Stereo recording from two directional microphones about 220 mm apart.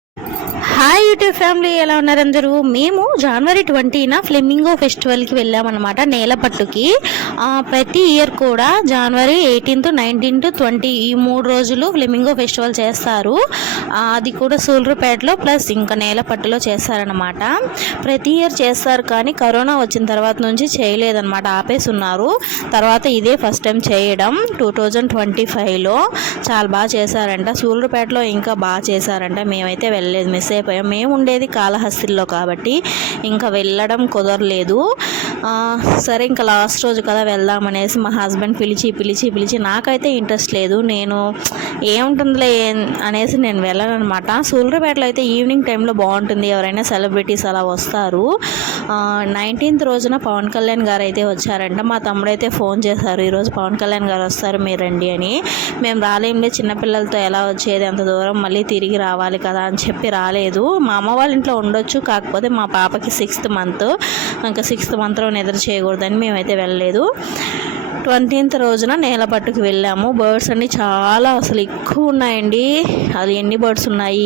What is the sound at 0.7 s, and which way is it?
A woman's voice, 45° right (ahead or behind).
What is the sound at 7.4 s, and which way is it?
Speech, 45° right (ahead or behind).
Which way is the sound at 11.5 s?
45° right (ahead or behind).